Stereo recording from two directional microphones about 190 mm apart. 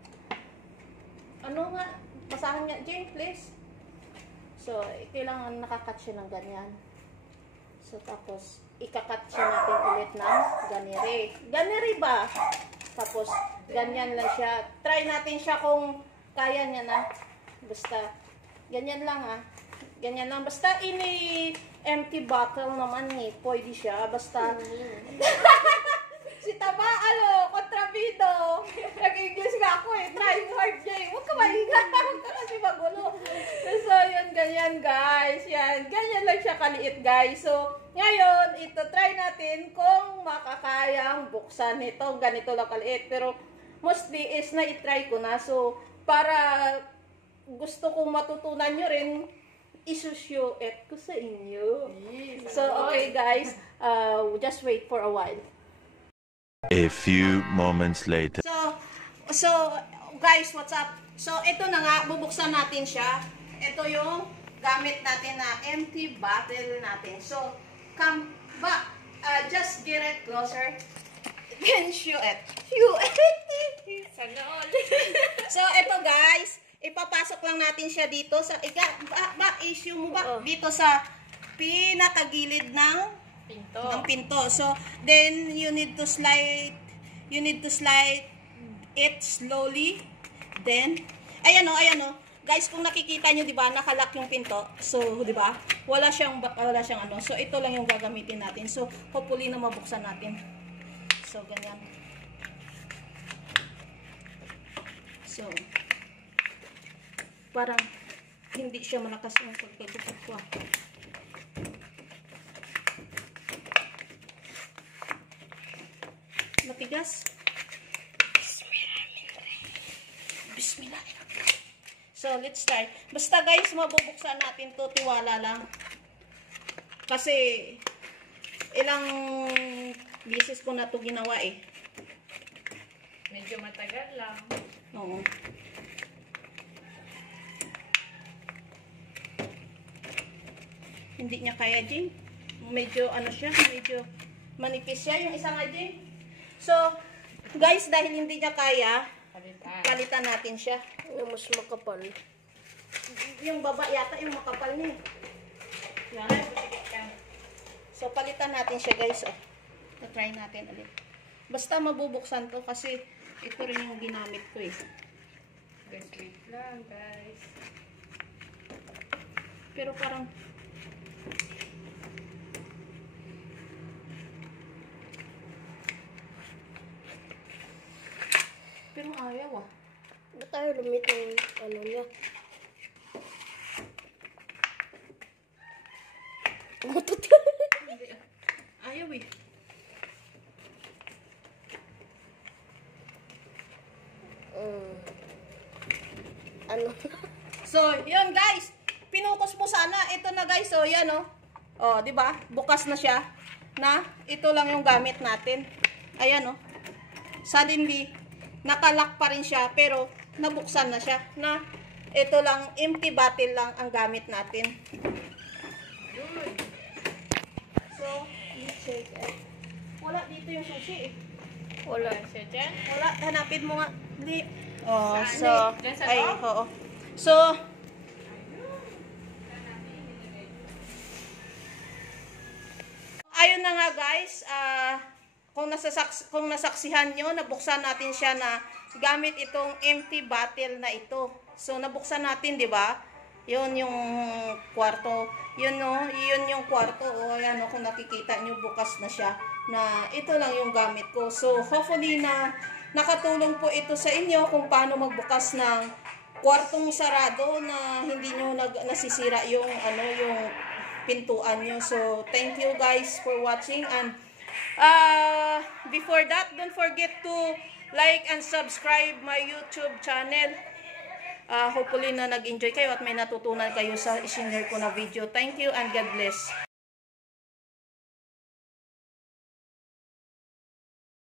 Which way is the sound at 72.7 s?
20° right (ahead or behind).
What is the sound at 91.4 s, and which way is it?
A woman's voice, 40° right (ahead or behind).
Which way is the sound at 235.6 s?
5° left (ahead or behind).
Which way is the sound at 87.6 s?
35° right (ahead or behind).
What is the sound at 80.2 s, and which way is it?
A woman's voice, 10° right (ahead or behind).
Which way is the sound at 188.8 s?
55° right (ahead or behind).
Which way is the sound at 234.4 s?
5° left (ahead or behind).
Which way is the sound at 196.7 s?
20° right (ahead or behind).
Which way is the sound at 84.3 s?
40° right (ahead or behind).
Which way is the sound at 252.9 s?
35° left (ahead or behind).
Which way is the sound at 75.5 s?
45° right (ahead or behind).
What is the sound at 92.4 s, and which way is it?
A woman's voice, 30° right (ahead or behind).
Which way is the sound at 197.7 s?
50° right (ahead or behind).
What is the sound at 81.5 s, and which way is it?
A woman's voice, 50° right (ahead or behind).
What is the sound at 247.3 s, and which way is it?
A woman's voice, 45° left (ahead or behind).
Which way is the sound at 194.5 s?
15° right (ahead or behind).